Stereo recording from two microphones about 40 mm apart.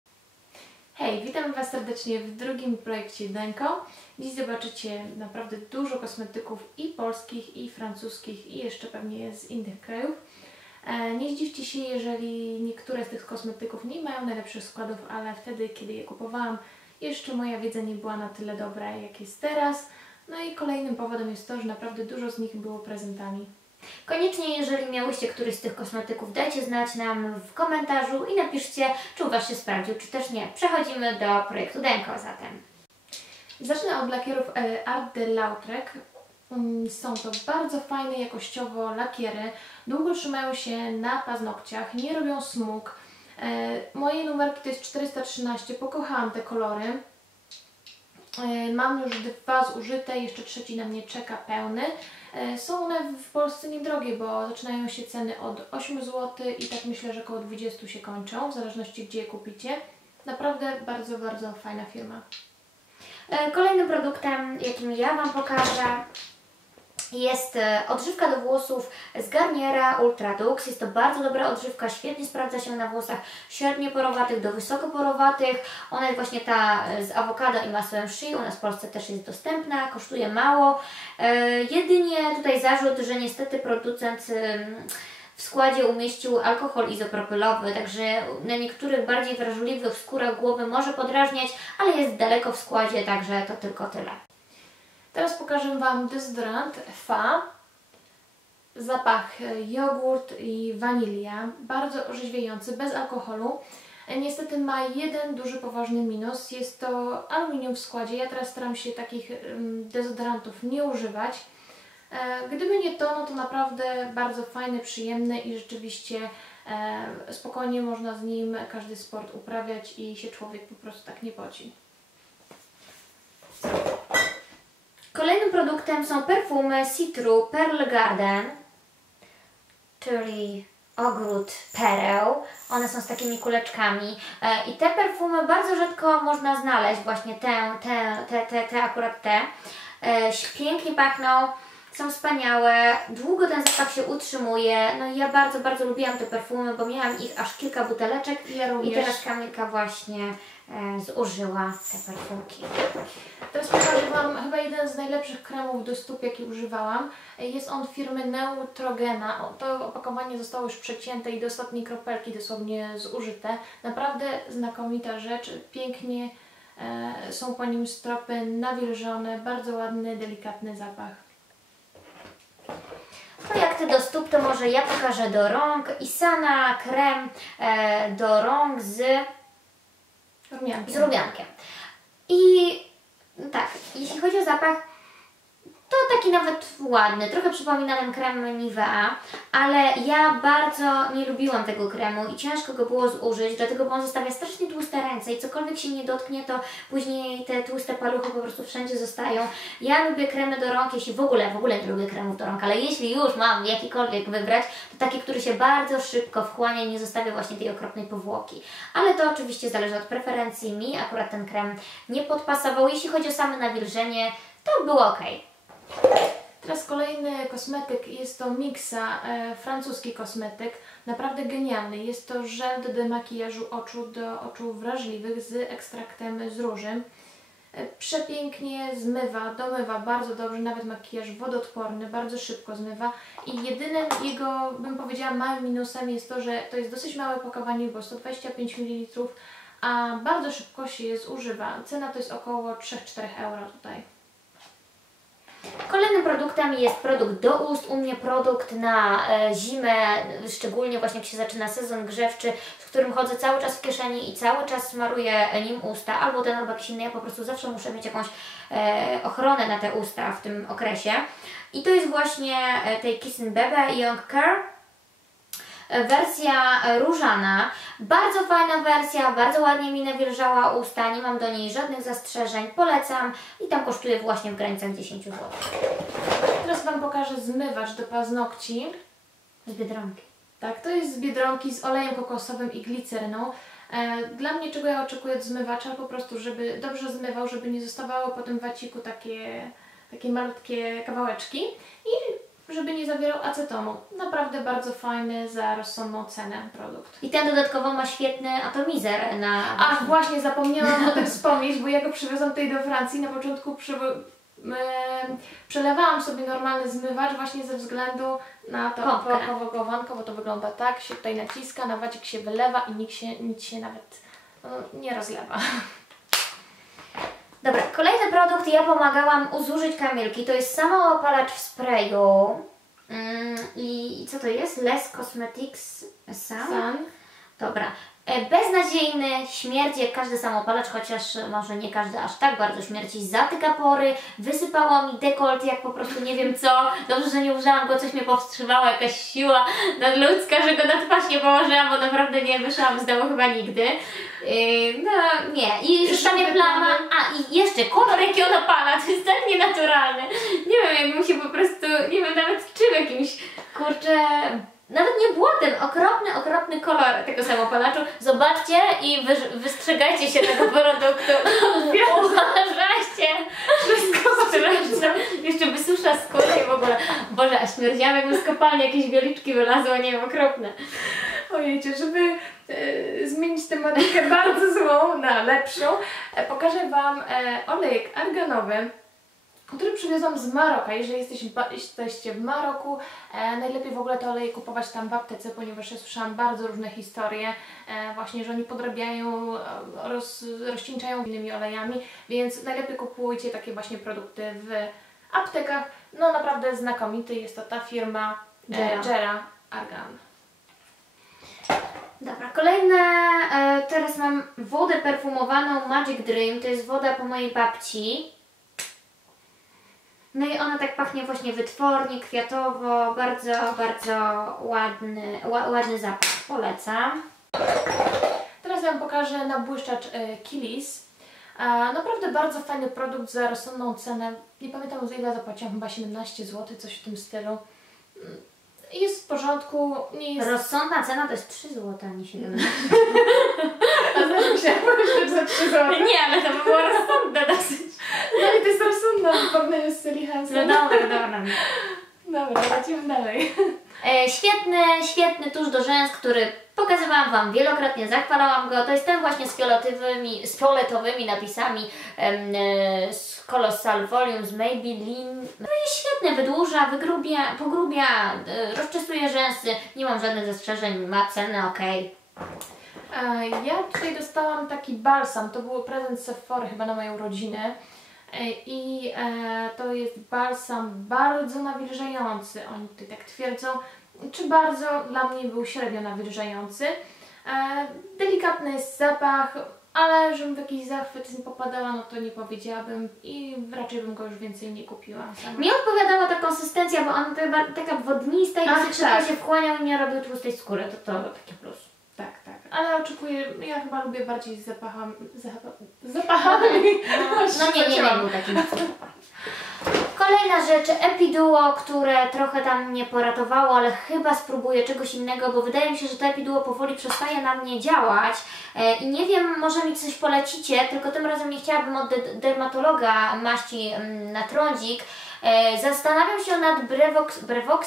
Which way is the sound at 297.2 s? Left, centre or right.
Centre.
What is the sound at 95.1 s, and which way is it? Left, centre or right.
A woman's voice, centre.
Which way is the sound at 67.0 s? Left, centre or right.
Centre.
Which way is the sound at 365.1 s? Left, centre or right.
Centre.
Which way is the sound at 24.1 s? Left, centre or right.
Centre.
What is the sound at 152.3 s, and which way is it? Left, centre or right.
Speech, centre.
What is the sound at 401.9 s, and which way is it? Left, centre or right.
Dog, centre.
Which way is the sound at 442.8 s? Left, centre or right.
Centre.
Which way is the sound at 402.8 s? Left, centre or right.
Centre.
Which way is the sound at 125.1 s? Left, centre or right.
Centre.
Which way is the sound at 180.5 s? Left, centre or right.
Centre.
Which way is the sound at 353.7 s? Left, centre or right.
Centre.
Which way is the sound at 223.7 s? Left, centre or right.
Centre.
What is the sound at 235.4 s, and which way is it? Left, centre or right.
Speech, centre.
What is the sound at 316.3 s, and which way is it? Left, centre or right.
Cap gun, centre.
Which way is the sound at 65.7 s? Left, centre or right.
Centre.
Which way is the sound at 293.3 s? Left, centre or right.
Centre.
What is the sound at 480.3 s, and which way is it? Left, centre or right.
A woman's voice, centre.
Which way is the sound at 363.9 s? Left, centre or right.
Centre.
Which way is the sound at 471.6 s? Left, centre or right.
Centre.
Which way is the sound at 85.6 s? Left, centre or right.
Centre.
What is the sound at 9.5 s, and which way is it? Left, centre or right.
Speech, centre.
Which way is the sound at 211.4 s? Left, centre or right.
Centre.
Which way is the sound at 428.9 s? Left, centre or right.
Centre.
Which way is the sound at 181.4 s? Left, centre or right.
Centre.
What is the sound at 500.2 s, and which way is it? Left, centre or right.
Speech, centre.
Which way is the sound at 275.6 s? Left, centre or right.
Right.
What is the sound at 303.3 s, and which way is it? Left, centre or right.
A woman's voice, centre.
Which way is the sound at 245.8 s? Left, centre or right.
Centre.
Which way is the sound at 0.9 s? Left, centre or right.
Centre.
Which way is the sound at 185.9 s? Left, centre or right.
Centre.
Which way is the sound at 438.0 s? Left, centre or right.
Centre.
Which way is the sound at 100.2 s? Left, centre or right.
Centre.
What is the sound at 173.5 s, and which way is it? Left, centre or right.
A woman's voice, centre.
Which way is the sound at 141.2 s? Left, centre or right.
Centre.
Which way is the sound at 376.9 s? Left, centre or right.
Centre.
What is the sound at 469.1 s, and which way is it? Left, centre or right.
Speech, centre.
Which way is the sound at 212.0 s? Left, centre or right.
Centre.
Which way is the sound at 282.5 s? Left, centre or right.
Centre.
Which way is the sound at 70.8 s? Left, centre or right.
Centre.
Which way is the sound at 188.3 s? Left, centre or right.
Centre.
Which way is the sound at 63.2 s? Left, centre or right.
Centre.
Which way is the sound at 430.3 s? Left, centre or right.
Centre.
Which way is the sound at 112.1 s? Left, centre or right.
Centre.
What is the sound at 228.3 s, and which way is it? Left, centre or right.
A woman's voice, centre.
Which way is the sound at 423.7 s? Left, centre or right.
Centre.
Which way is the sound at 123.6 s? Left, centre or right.
Right.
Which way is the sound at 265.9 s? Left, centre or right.
Centre.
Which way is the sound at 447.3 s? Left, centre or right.
Centre.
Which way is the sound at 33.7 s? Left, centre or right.
Centre.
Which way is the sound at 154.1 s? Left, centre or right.
Centre.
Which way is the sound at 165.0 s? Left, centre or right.
Centre.